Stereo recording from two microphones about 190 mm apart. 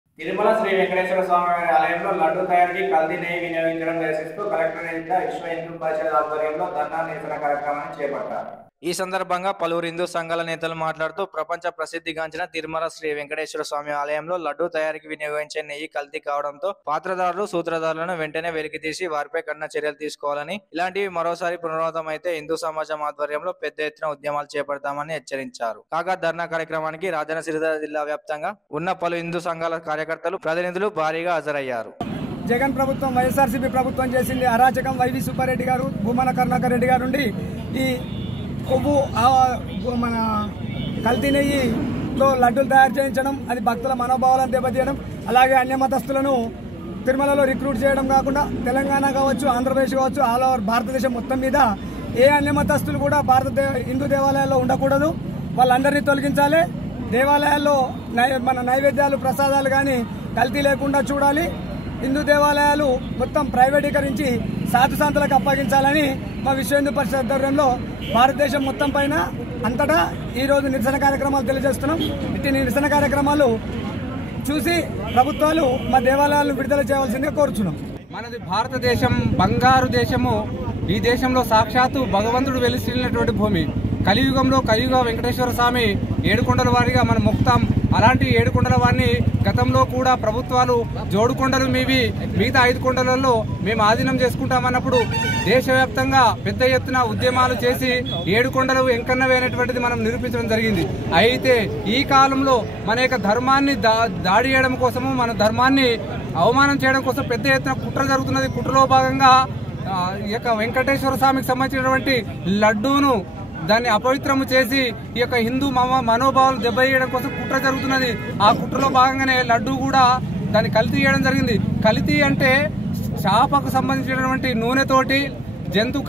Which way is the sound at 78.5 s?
10° left (ahead or behind).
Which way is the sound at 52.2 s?
15° left (ahead or behind).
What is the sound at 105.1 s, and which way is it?
Speech, 10° left (ahead or behind).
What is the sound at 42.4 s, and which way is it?
A man's voice, 15° left (ahead or behind).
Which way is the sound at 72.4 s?
15° left (ahead or behind).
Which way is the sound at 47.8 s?
15° left (ahead or behind).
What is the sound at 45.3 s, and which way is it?
A man's voice, 10° left (ahead or behind).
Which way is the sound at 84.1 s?
10° left (ahead or behind).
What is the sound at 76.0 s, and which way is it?
Speech, 15° left (ahead or behind).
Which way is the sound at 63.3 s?
15° left (ahead or behind).